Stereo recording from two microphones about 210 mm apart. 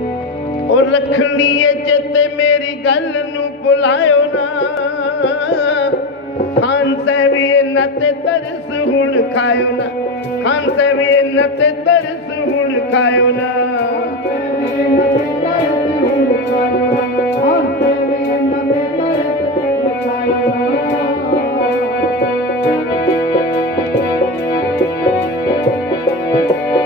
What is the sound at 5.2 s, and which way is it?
Speech, 60° left (ahead or behind).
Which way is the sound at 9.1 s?
65° left (ahead or behind).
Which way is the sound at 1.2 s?
65° left (ahead or behind).